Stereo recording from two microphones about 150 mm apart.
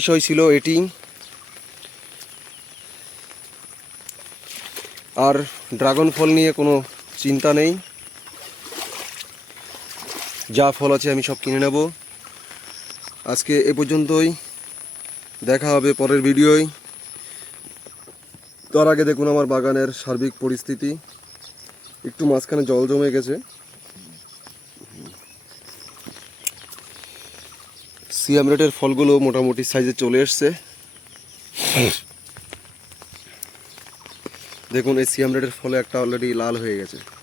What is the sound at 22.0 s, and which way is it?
Speech, 10° left (ahead or behind).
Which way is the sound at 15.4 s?
5° left (ahead or behind).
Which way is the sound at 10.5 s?
40° right (ahead or behind).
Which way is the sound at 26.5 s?
20° right (ahead or behind).